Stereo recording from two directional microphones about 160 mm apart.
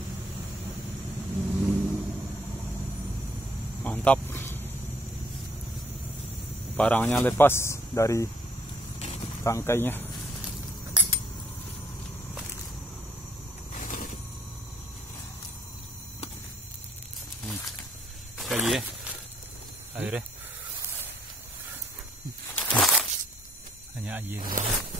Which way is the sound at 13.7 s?
55° left (ahead or behind).